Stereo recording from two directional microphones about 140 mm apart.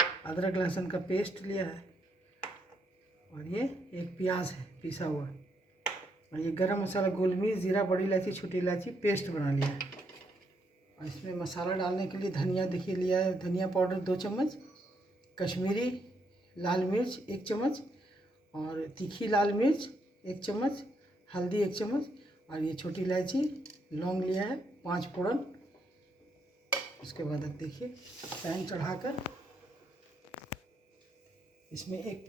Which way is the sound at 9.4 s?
30° left (ahead or behind).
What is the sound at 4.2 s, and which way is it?
Speech, 45° left (ahead or behind).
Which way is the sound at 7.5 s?
45° left (ahead or behind).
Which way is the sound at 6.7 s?
15° left (ahead or behind).